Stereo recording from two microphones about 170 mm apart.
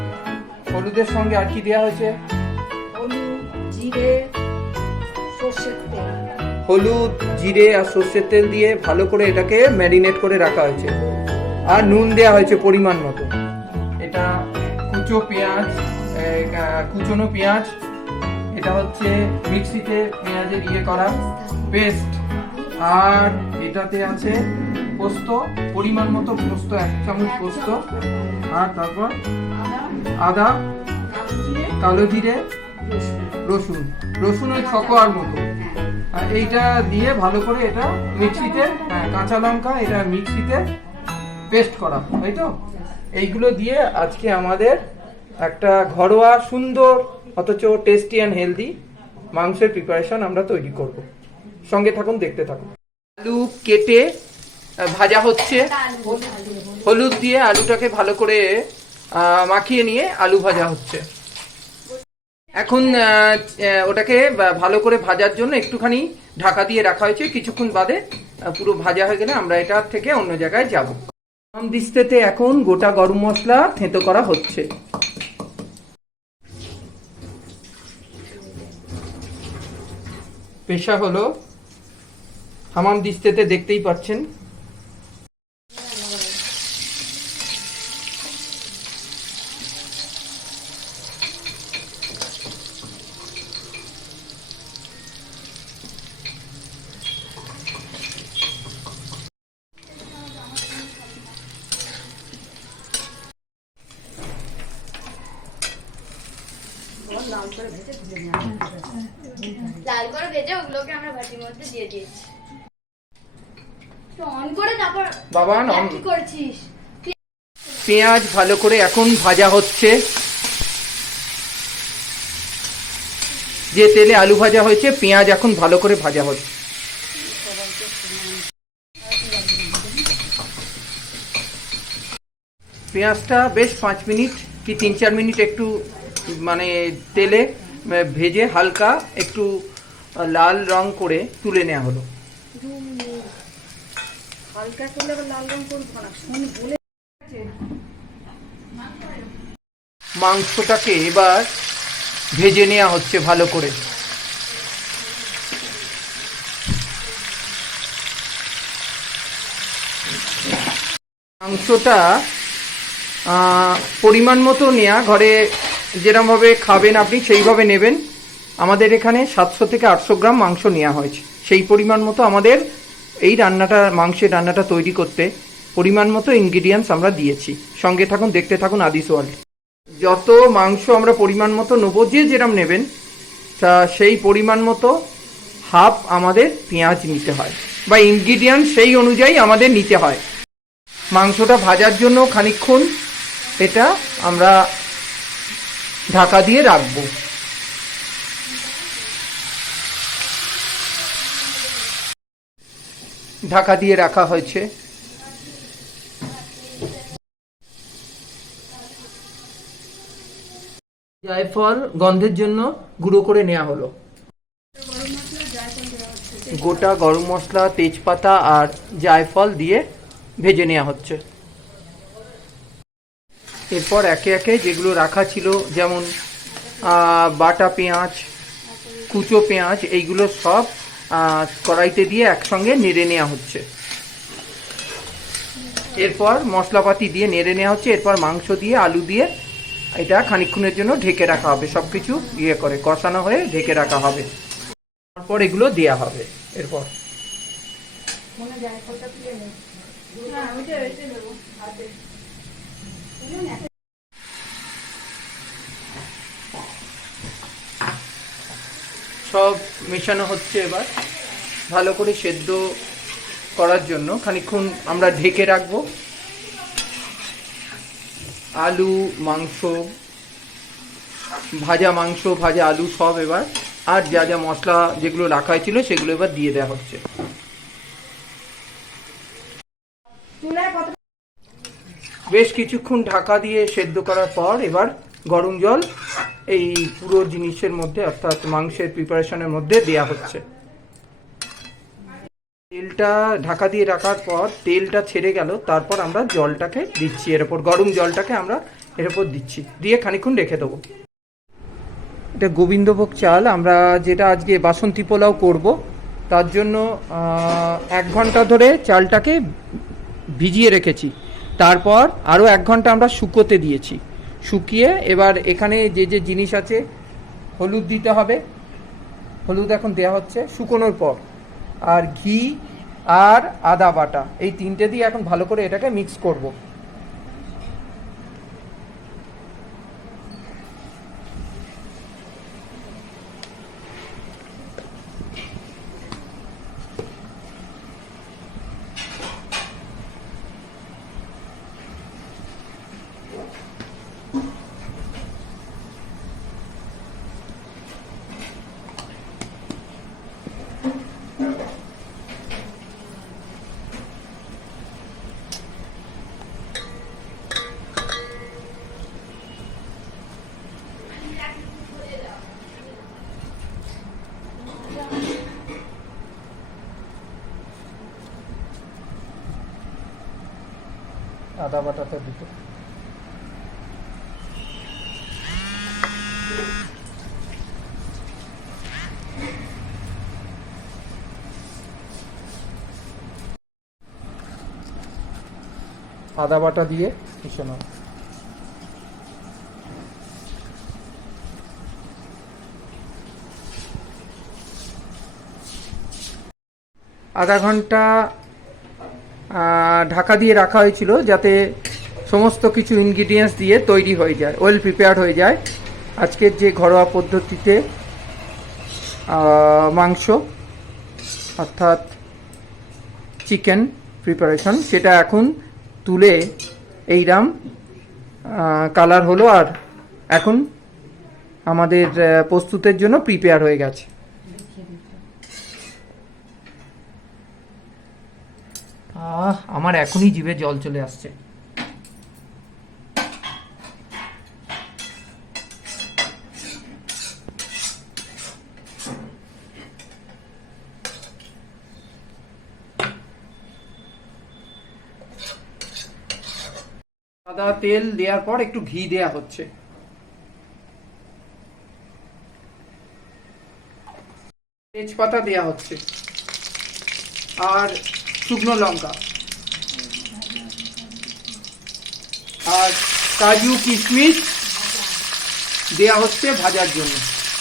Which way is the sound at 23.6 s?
20° right (ahead or behind).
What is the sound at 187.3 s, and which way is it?
Speech, 5° right (ahead or behind).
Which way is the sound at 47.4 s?
Centre (ahead or behind).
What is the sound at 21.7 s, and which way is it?
Speech, 15° right (ahead or behind).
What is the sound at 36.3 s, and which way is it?
Speech, 20° right (ahead or behind).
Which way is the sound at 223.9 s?
Centre (ahead or behind).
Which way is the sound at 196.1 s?
5° right (ahead or behind).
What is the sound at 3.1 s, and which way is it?
Music, centre (ahead or behind).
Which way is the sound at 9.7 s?
20° right (ahead or behind).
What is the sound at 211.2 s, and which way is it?
Speech, 15° right (ahead or behind).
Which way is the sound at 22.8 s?
20° right (ahead or behind).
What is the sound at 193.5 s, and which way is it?
Speech, 15° right (ahead or behind).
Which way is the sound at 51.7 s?
Centre (ahead or behind).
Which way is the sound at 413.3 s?
15° right (ahead or behind).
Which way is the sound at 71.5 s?
15° left (ahead or behind).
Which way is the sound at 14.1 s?
Centre (ahead or behind).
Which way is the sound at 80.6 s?
5° left (ahead or behind).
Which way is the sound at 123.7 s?
5° left (ahead or behind).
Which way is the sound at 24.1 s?
Centre (ahead or behind).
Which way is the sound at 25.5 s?
Centre (ahead or behind).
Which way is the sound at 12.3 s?
15° right (ahead or behind).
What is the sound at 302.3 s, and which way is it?
A man's voice, 20° right (ahead or behind).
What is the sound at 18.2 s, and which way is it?
Music, centre (ahead or behind).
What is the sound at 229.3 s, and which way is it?
Speech, 5° left (ahead or behind).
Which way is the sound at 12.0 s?
5° right (ahead or behind).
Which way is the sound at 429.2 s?
Centre (ahead or behind).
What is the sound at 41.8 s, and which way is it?
A man's voice, 10° right (ahead or behind).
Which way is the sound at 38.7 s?
Centre (ahead or behind).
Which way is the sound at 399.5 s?
15° right (ahead or behind).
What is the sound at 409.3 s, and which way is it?
Speech, 15° right (ahead or behind).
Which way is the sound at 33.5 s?
20° right (ahead or behind).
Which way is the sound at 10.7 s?
Centre (ahead or behind).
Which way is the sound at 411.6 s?
15° right (ahead or behind).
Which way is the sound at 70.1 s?
Centre (ahead or behind).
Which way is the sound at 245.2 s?
Centre (ahead or behind).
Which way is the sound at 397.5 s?
Centre (ahead or behind).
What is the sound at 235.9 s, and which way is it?
Speech, centre (ahead or behind).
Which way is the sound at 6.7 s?
Centre (ahead or behind).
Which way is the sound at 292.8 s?
Centre (ahead or behind).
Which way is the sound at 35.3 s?
Centre (ahead or behind).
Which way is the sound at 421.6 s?
15° right (ahead or behind).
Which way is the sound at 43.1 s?
20° right (ahead or behind).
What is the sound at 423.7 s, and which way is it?
Speech, 5° right (ahead or behind).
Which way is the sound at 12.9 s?
Centre (ahead or behind).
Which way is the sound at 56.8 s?
Centre (ahead or behind).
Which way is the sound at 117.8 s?
10° left (ahead or behind).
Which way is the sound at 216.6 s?
Centre (ahead or behind).